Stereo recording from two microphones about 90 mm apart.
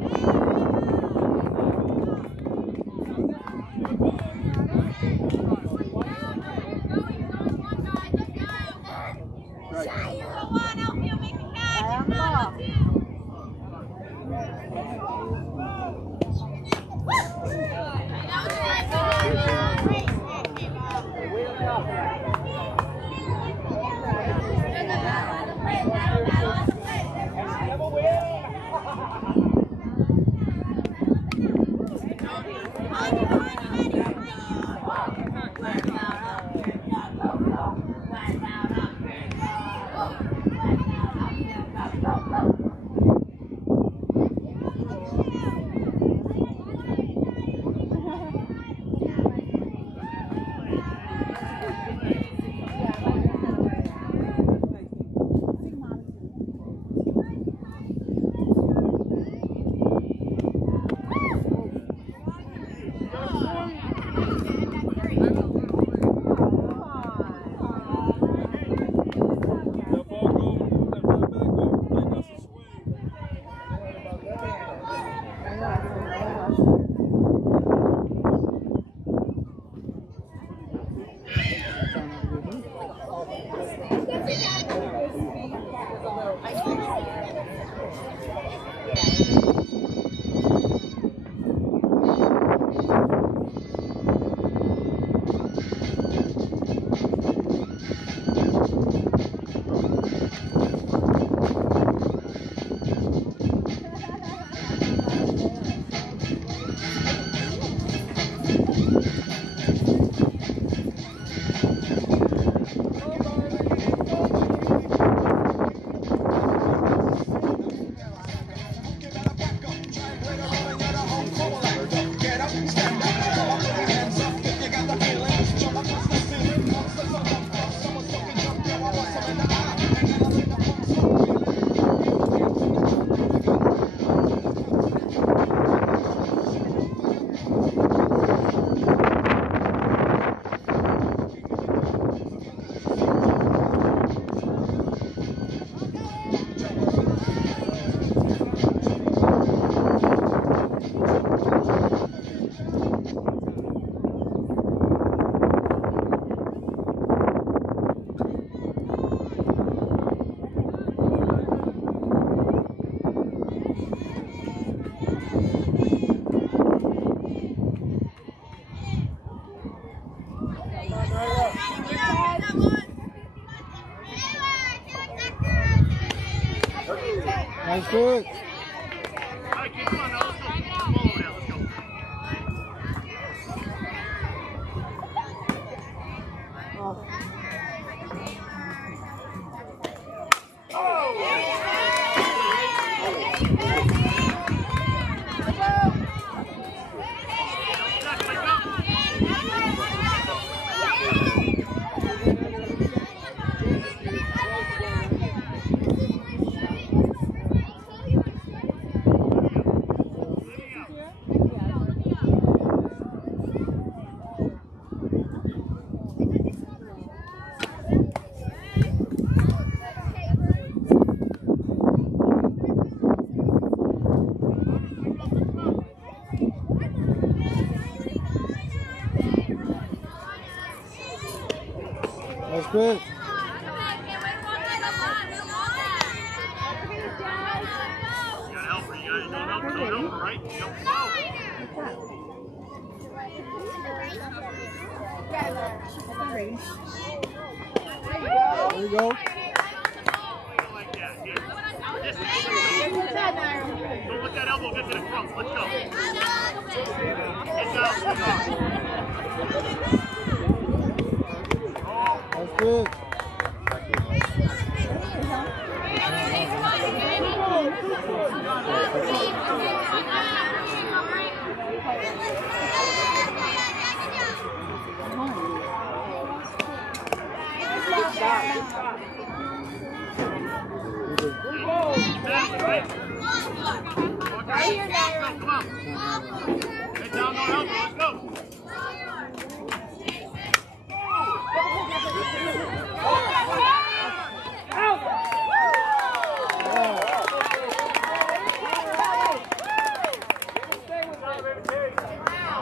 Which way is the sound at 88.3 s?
5° left (ahead or behind).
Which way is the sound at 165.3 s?
Centre (ahead or behind).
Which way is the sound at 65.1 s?
Centre (ahead or behind).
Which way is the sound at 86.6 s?
10° left (ahead or behind).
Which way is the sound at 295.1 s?
5° right (ahead or behind).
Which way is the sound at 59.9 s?
5° left (ahead or behind).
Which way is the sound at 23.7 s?
Centre (ahead or behind).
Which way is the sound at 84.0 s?
Centre (ahead or behind).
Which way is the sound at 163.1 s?
5° right (ahead or behind).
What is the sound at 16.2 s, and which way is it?
Music, centre (ahead or behind).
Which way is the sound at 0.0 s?
Centre (ahead or behind).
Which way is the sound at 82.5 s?
Centre (ahead or behind).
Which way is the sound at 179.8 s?
5° right (ahead or behind).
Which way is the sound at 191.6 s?
20° right (ahead or behind).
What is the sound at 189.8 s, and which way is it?
Chop, centre (ahead or behind).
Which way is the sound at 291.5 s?
5° right (ahead or behind).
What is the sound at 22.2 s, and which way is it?
Music, 10° left (ahead or behind).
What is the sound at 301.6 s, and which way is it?
Chop, 10° left (ahead or behind).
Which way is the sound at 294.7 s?
5° left (ahead or behind).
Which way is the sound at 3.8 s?
5° left (ahead or behind).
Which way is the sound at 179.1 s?
5° left (ahead or behind).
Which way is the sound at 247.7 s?
Centre (ahead or behind).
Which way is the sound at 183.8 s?
Centre (ahead or behind).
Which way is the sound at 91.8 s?
65° left (ahead or behind).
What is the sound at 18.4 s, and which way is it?
Run, 5° left (ahead or behind).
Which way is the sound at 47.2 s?
Centre (ahead or behind).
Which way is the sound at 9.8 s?
Centre (ahead or behind).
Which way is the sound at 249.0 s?
10° left (ahead or behind).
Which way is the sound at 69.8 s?
Centre (ahead or behind).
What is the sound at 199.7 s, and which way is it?
Run, centre (ahead or behind).